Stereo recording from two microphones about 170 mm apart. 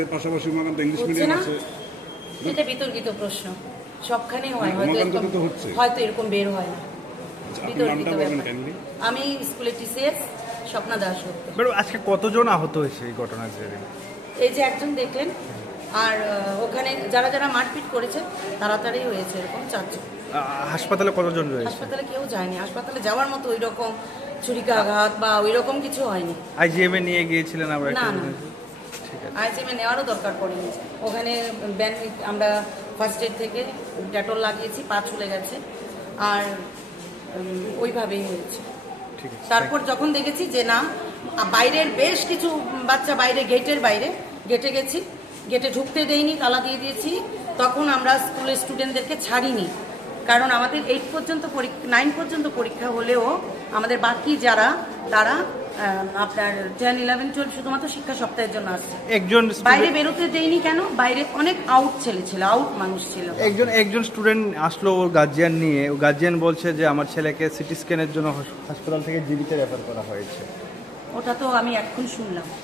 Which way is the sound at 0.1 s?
65° right (ahead or behind).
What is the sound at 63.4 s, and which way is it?
A man's voice, 20° left (ahead or behind).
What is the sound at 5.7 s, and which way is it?
A woman's voice, 10° right (ahead or behind).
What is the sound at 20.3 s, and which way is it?
A man's voice, centre (ahead or behind).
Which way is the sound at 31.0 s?
10° right (ahead or behind).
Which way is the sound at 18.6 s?
5° right (ahead or behind).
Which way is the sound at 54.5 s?
5° right (ahead or behind).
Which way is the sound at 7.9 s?
60° right (ahead or behind).